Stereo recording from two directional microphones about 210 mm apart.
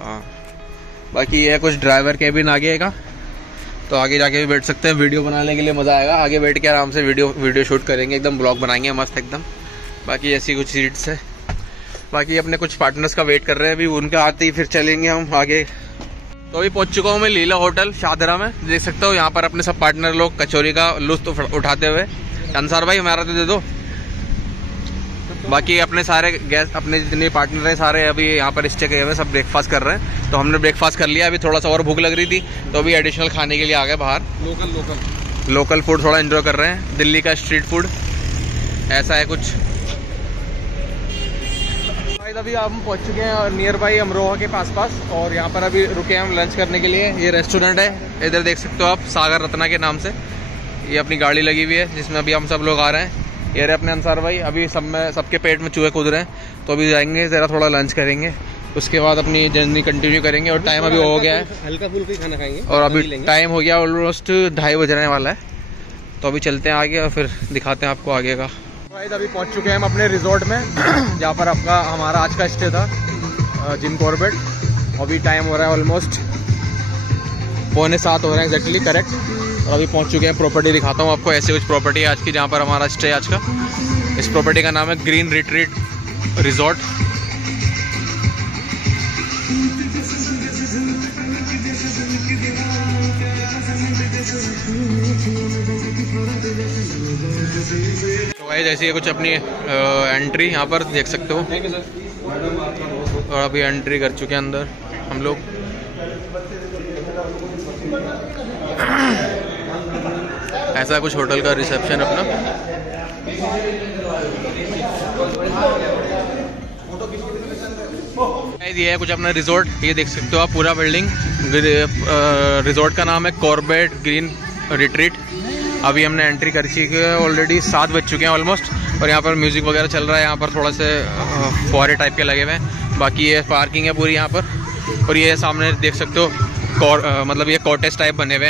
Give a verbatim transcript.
हाँ बाकी ये कुछ ड्राइवर केबिन आगे का, तो आगे जाके भी बैठ सकते हैं, वीडियो बनाने के लिए मज़ा आएगा। आगे बैठ के आराम से वीडियो वीडियो शूट करेंगे, एकदम ब्लॉग बनाएंगे मस्त एकदम। बाकी ऐसी कुछ सीट्स है। बाकी अपने कुछ पार्टनर्स का वेट कर रहे हैं, अभी उनके आते ही फिर चलेंगे हम आगे। तो अभी पहुंच चुका हूँ मैं लीला होटल शाहदरा में, देख सकते हो यहाँ पर अपने सब पार्टनर लोग कचौरी का लुत्फ उठाते हुए। अंसार भाई हमारा तो दे दो। बाकी अपने सारे गेस्ट, अपने जितने पार्टनर हैं सारे अभी यहाँ पर स्टे किए हुए, सब ब्रेकफास्ट कर रहे हैं। तो हमने ब्रेकफास्ट कर लिया, अभी थोड़ा सा और भूख लग रही थी तो अभी एडिशनल खाने के लिए आ गए बाहर। लोकल लोकल लोकल फूड थोड़ा एंजॉय कर रहे हैं, दिल्ली का स्ट्रीट फूड ऐसा है कुछ। अभी हम पहुंच चुके हैं नियर बाई अमरोहा के पास पास, और यहाँ पर अभी रुके हम लंच करने के लिए। ये रेस्टोरेंट है, इधर देख सकते हो आप, सागर रत्ना के नाम से। ये अपनी गाड़ी लगी हुई है जिसमें अभी हम सब लोग आ रहे हैं। ये रहे अपने अंसार भाई, अभी सब में सबके पेट में चूहे कूद रहे हैं, तो अभी जाएंगे ज़रा थोड़ा लंच करेंगे, उसके बाद अपनी जर्नी कंटिन्यू करेंगे। और टाइम अभी हो गया है, हल्का फुल्का खाना खाएंगे, और अभी टाइम हो गया ऑलमोस्ट ढाई बजने वाला है। तो अभी चलते हैं आगे और फिर दिखाते हैं आपको आगे का। अभी पहुंच चुके हैं हम अपने रिजॉर्ट में जहाँ पर आपका हमारा आज का स्टे था, जिम कॉर्बेट। अभी टाइम हो रहा है ऑलमोस्ट पौने सात हो रहे हैं एग्जैक्टली करेक्ट, और अभी पहुंच चुके हैं। प्रॉपर्टी दिखाता हूँ आपको, ऐसे कुछ प्रॉपर्टी है आज की जहाँ पर हमारा स्टे आज का। इस प्रॉपर्टी का नाम है ग्रीन रिट्रीट रिजॉर्ट। तो भाई जैसे ये कुछ अपनी एंट्री यहाँ पर देख सकते हो, और अभी एंट्री कर चुके हैं अंदर हम लोग। ऐसा कुछ होटल का रिसेप्शन अपना। ये है कुछ अपना रिजॉर्ट, ये देख सकते हो आप पूरा बिल्डिंग। रिजॉर्ट का नाम है कॉर्बेट ग्रीन रिट्रीट। अभी हमने एंट्री कर चुकी है, ऑलरेडी सात बज चुके हैं ऑलमोस्ट, और यहाँ पर म्यूजिक वगैरह चल रहा है। यहाँ पर थोड़ा से फुहारे टाइप के लगे हुए हैं। बाकी ये पार्किंग है पूरी यहाँ पर, और ये सामने देख सकते हो कॉर, मतलब ये कॉटेज टाइप बने हुए हैं।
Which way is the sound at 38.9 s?
5° left (ahead or behind).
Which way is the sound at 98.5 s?
Centre (ahead or behind).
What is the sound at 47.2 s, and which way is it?
Speech, 50° left (ahead or behind).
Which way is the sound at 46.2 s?
15° left (ahead or behind).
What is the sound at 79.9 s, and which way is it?
Speech, 40° left (ahead or behind).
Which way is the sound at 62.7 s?
20° left (ahead or behind).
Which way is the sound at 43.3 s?
15° left (ahead or behind).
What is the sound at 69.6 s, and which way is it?
Speech, 10° left (ahead or behind).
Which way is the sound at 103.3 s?
5° left (ahead or behind).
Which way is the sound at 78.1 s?
15° left (ahead or behind).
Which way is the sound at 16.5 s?
5° right (ahead or behind).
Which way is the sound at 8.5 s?
Centre (ahead or behind).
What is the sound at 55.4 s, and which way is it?
Speech, centre (ahead or behind).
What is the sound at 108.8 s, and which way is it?
Speech, centre (ahead or behind).